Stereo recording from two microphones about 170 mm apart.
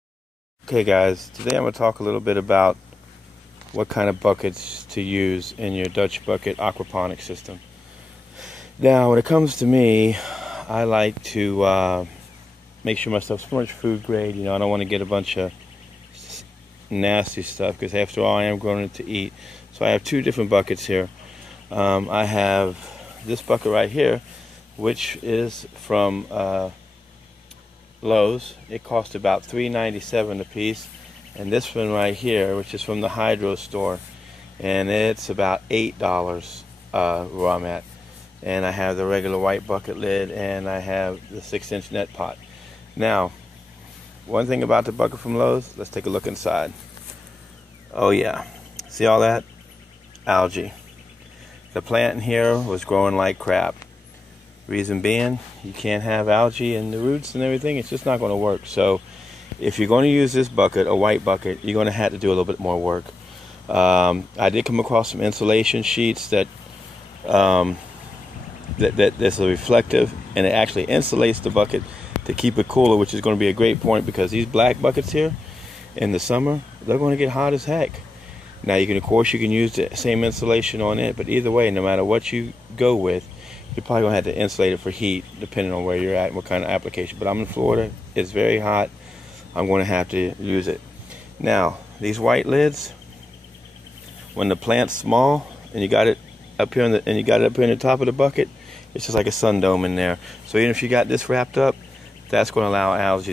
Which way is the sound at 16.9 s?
5° right (ahead or behind).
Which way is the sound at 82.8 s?
5° right (ahead or behind).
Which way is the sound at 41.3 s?
Centre (ahead or behind).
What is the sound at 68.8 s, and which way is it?
Speech, centre (ahead or behind).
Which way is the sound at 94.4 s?
5° right (ahead or behind).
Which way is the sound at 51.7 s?
Centre (ahead or behind).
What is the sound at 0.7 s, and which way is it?
Speech, centre (ahead or behind).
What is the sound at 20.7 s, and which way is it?
Speech, centre (ahead or behind).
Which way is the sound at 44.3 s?
5° right (ahead or behind).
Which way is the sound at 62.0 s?
5° right (ahead or behind).